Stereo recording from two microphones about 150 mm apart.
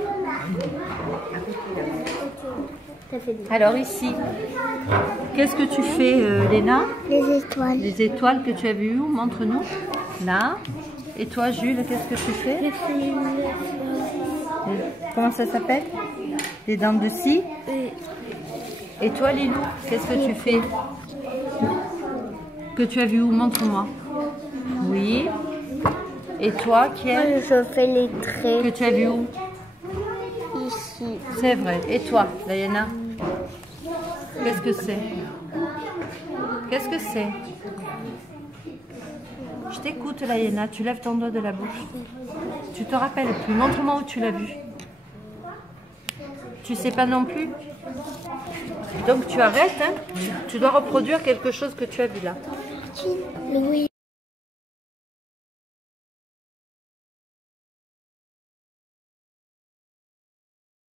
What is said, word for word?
Alors ici, qu'est-ce que tu fais, euh, Léna? Les étoiles. Les étoiles que tu as vues où? Montre-nous. Là. Et toi, Jules, qu'est-ce que tu fais? Je fais une... Comment ça s'appelle? Des dents de scie. Oui. Et toi, Lilou, qu'est-ce que tu fais? Que tu as vu où? Montre-moi. Oui. Et toi, Kiel? Je fais les traits. Que tu as vu où? Ici. C'est vrai. Et toi, Diana? Qu'est-ce que c'est? Qu'est-ce que c'est? Je t'écoute, Diana. Tu lèves ton doigt de la bouche. Tu te rappelles plus. Montre-moi où tu l'as vu. Tu sais pas non plus? Donc tu arrêtes, hein? Tu dois reproduire quelque chose que tu as vu là. Oui.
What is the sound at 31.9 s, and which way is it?
A woman's voice, centre (ahead or behind).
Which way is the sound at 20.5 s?
5° left (ahead or behind).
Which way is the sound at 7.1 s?
20° left (ahead or behind).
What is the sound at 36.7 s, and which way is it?
A woman's voice, 5° right (ahead or behind).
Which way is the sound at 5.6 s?
5° right (ahead or behind).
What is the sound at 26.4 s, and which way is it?
A woman's voice, 5° left (ahead or behind).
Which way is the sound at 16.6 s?
15° left (ahead or behind).